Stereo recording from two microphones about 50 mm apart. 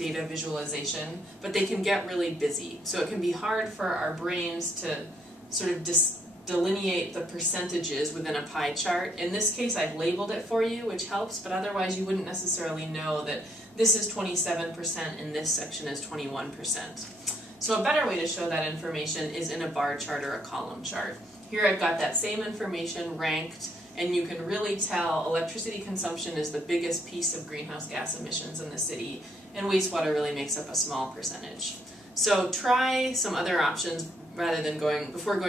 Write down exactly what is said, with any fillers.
data visualization, but they can get really busy. So it can be hard for our brains to sort of dis delineate the percentages within a pie chart. In this case, I've labeled it for you, which helps, but otherwise you wouldn't necessarily know that this is twenty-seven percent and this section is twenty-one percent. So a better way to show that information is in a bar chart or a column chart. Here I've got that same information ranked, and you can really tell electricity consumption is the biggest piece of greenhouse gas emissions in the city, and wastewater really makes up a small percentage. So try some other options rather than going, before going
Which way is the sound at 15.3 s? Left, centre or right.
Centre.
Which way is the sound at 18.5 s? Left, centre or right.
Centre.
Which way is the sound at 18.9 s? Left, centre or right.
Centre.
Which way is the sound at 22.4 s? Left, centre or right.
Centre.